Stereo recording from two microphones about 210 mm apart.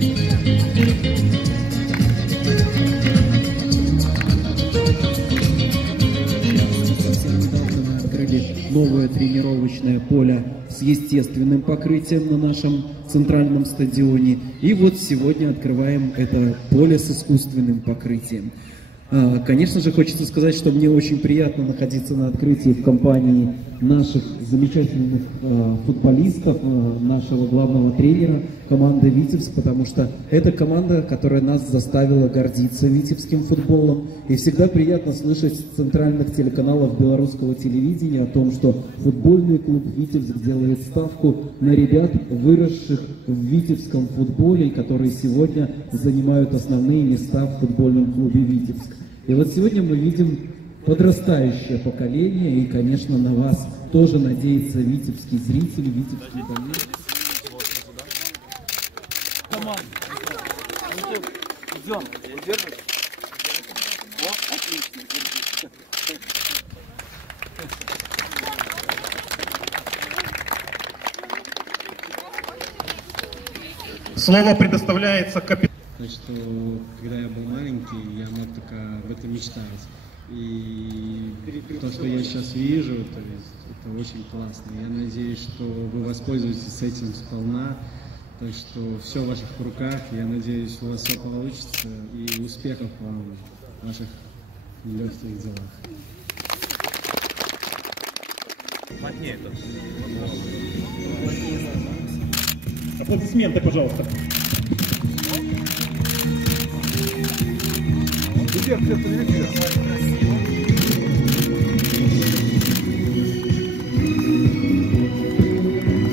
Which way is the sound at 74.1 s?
15° left (ahead or behind).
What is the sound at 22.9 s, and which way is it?
A man's voice, 5° left (ahead or behind).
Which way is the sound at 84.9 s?
60° right (ahead or behind).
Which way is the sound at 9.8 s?
40° right (ahead or behind).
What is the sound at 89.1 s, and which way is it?
Speech, 55° right (ahead or behind).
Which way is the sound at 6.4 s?
20° right (ahead or behind).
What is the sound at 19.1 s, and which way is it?
A man's voice, 50° right (ahead or behind).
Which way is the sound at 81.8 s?
55° right (ahead or behind).